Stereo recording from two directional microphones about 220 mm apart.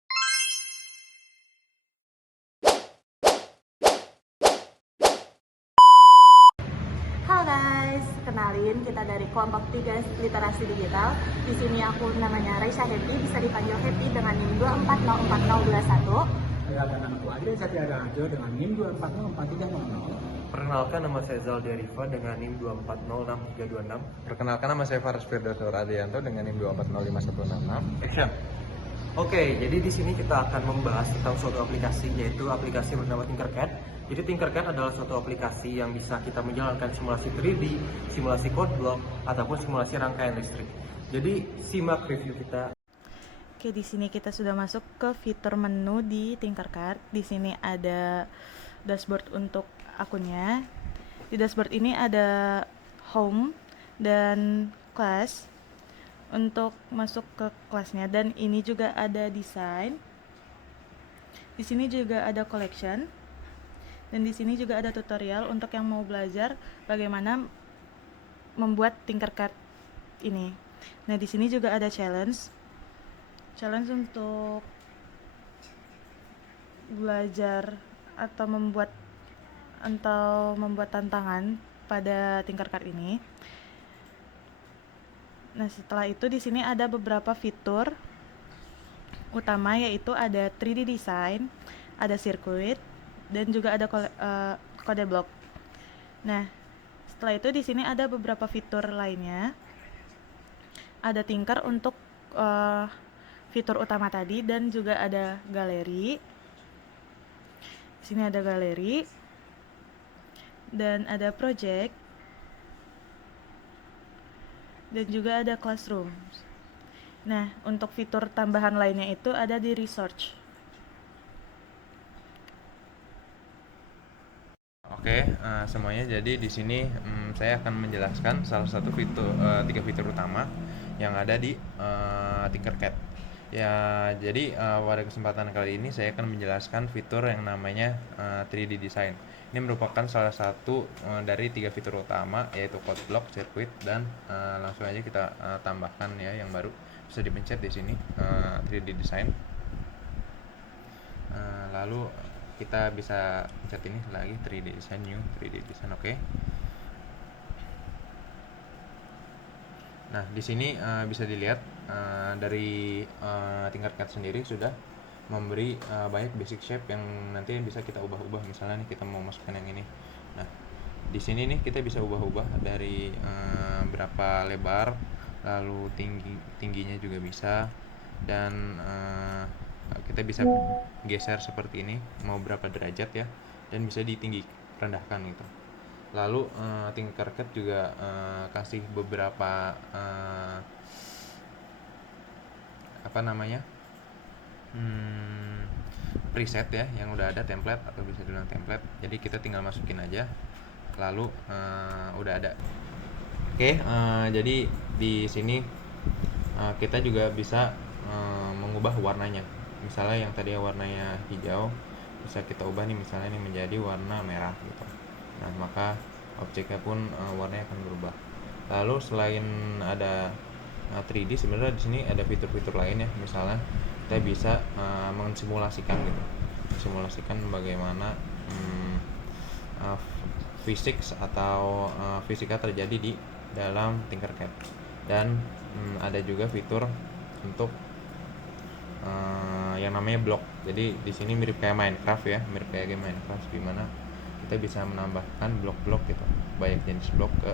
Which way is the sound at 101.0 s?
60° left (ahead or behind).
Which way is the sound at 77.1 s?
65° left (ahead or behind).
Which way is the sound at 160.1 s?
70° left (ahead or behind).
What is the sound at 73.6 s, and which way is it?
A woman's voice, 65° left (ahead or behind).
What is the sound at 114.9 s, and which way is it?
A woman's voice, 60° left (ahead or behind).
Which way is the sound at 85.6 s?
60° left (ahead or behind).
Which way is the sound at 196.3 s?
65° left (ahead or behind).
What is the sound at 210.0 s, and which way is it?
Speech, 65° left (ahead or behind).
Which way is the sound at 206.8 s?
65° left (ahead or behind).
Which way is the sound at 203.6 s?
65° left (ahead or behind).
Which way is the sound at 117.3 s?
55° left (ahead or behind).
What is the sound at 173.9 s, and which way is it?
Speech, 65° left (ahead or behind).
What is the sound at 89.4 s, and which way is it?
A woman's voice, 65° left (ahead or behind).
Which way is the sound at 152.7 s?
70° left (ahead or behind).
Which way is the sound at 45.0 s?
60° left (ahead or behind).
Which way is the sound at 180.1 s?
60° left (ahead or behind).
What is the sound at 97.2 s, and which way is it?
Speech, 65° left (ahead or behind).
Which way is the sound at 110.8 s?
60° left (ahead or behind).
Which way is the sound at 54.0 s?
65° left (ahead or behind).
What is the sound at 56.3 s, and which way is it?
A woman's voice, 55° left (ahead or behind).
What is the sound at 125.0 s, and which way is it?
A woman's voice, 75° left (ahead or behind).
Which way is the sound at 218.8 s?
65° left (ahead or behind).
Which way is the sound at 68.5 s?
55° left (ahead or behind).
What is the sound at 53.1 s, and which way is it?
Speech, 90° left.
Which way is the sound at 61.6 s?
65° left (ahead or behind).